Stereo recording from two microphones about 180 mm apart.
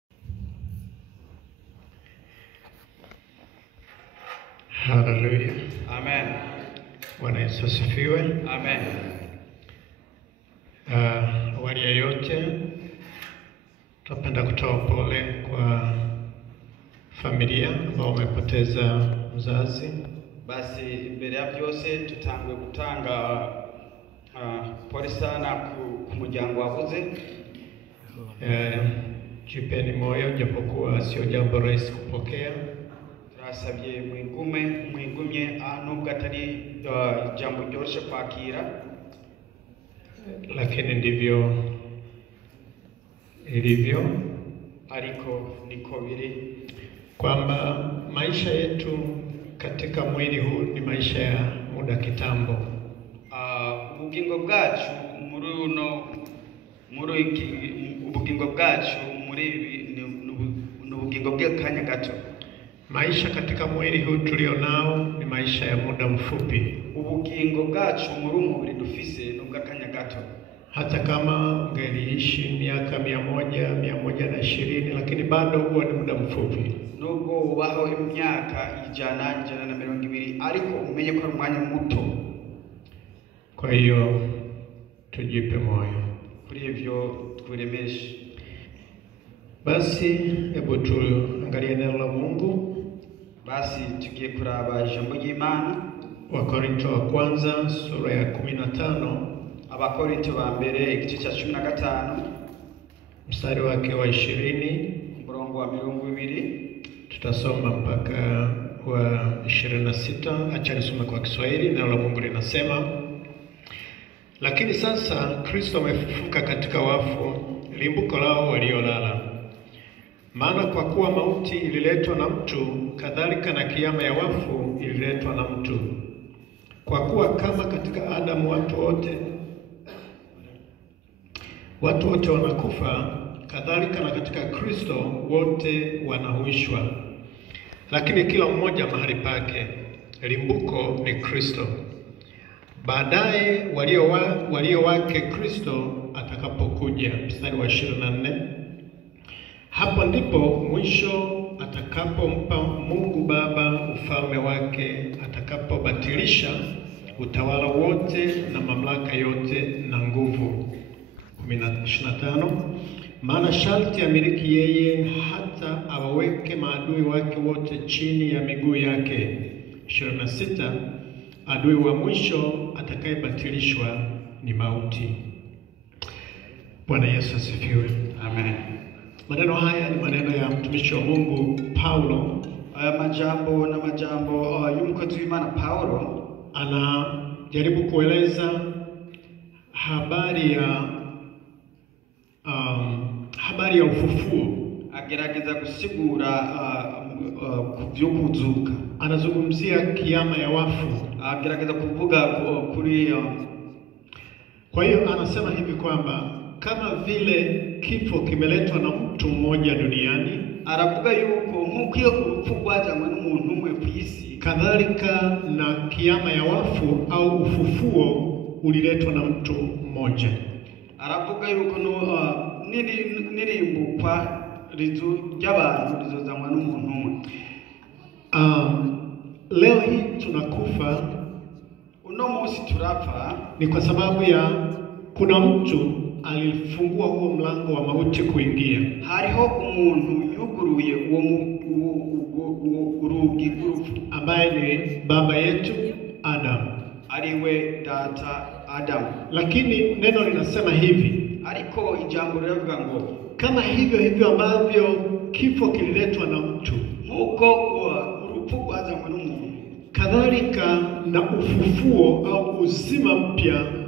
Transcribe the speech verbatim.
Haleluya. Amen. Bwana Yesu asifiwe. Amen. Uh, awali ya yote tunapenda kutoa pole kwa familia ambao wamepoteza mzazi. Basi mbere ya byose tutangwe gutanga uh, pole sana ku muryango wabuze. Uh, jipeni moyo japokuwa sio jambo rahisi kupokea. Turasabye mwigume mwigumye nubwo atari uh, jambo ryoroshe kwakira, lakini ndivyo ilivyo, ariko niko biri kwamba maisha yetu katika mwili huu ni maisha ya muda kitambo. Uh, ubugingo bwacu muri uno muri iki ubugingo bwacu muri ni ubugingo bw'akanya gato. Maisha katika mwili huu tulio nao ni maisha ya muda mfupi. Ubugingo bwacu muri umubiri dufise n'ubw'akanya gato. Hata kama ungeliishi miaka mia moja, mia moja na ishirini, lakini bado huo ni muda mfupi. Nubwo ubaho imyaka ijana, ijana na mirongo ibiri, ariko umenye ko umwanya muto. Kwa hiyo tujipe moyo. Kuri hivyo twiremeshe. Basi hebu tuangalie neno la Mungu. Basi tukiye kuraba jambo ry'Imana. Wakorintho wa kwanza sura ya kumi na tano. Abakorintho ba mbere igice cya cumi na gatanu mstari wake wa ishirini umurongo wa mirongo ibiri. Tutasoma mpaka wa ishirini na sita. Acha nisome kwa Kiswahili. Neno la Mungu linasema: lakini sasa Kristo amefufuka katika wafu, limbuko lao waliolala. Maana kwa kuwa mauti ililetwa na mtu, kadhalika na kiyama ya wafu ililetwa na mtu. Kwa kuwa kama katika Adamu watu wote watu wote wanakufa, kadhalika na katika Kristo wote wanahuishwa. Lakini kila mmoja mahali pake, limbuko ni Kristo. Baadaye walio wa, walio wake Kristo atakapokuja. Mstari wa ishirini na nne. Hapo ndipo mwisho atakapompa Mungu Baba ufalme wake, atakapobatilisha utawala wote na mamlaka yote na nguvu. ishirini na tano. Maana sharti amiliki yeye hata awaweke maadui wake wote chini ya miguu yake. ishirini na sita. Adui wa mwisho atakayebatilishwa ni mauti. Bwana Yesu asifiwe. Amen. Maneno haya ni maneno ya mtumishi wa Mungu Paulo. Aya majambo na majambo uh, y'umukozi w'Imana Paulo anajaribu kueleza habari ya um, habari ya ufufuo. Agerageza kusigura uh, uh, kuzuka. Anazungumzia kiyama ya wafu. Agerageza kuvuga kuri uh, kwa hiyo anasema hivi kwamba kama vile kifo kimeletwa na mtu mmoja duniani, aravuga yuko nkuko iyo urupfu rwajanywe n'umuntu umwe ku isi, kadhalika na kiyama ya wafu au ufufuo uliletwa na mtu mmoja. Aravuga yuko no uh, niri nirimbukwa rizo ry'abantu rizozanywe n'umuntu umwe. Um, leo hii tunakufa, uno munsi turapfa, ni kwa sababu ya kuna mtu alifungua huo mlango wa mauti kuingia. Hariho umuntu yuguruye uwo urugi gurufu ambaye ni baba yetu Adam, ariwe data Adam. Lakini neno linasema hivi, ariko ijambo rivuga ngo kama hivyo hivyo ambavyo kifo kililetwa na mtu, huko urupfu rwazanywe n'umuntu, kadhalika na ufufuo au uzima mpya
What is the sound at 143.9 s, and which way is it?
A man's voice, 55° left (ahead or behind).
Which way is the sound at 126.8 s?
55° left (ahead or behind).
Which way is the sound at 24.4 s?
30° left (ahead or behind).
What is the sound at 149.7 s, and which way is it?
A man's voice, 50° left (ahead or behind).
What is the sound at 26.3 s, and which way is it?
A man's voice, 45° left (ahead or behind).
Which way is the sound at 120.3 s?
70° left (ahead or behind).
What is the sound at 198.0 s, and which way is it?
A man's voice, 45° left (ahead or behind).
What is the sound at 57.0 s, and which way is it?
A man's voice, 55° left (ahead or behind).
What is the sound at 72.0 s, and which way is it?
A man's voice, 55° left (ahead or behind).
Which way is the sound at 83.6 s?
60° left (ahead or behind).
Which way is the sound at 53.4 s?
55° left (ahead or behind).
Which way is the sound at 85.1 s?
60° left (ahead or behind).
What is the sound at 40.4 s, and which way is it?
A man's voice, 55° left (ahead or behind).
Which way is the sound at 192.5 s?
45° left (ahead or behind).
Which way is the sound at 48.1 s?
55° left (ahead or behind).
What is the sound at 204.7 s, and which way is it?
A man's voice, 45° left (ahead or behind).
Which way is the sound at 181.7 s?
40° left (ahead or behind).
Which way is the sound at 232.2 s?
45° left (ahead or behind).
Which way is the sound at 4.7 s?
50° left (ahead or behind).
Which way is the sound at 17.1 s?
55° left (ahead or behind).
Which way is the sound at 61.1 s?
60° left (ahead or behind).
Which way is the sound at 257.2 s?
50° left (ahead or behind).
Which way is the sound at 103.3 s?
60° left (ahead or behind).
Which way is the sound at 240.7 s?
45° left (ahead or behind).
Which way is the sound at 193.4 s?
45° left (ahead or behind).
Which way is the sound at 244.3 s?
45° left (ahead or behind).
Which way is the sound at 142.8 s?
45° left (ahead or behind).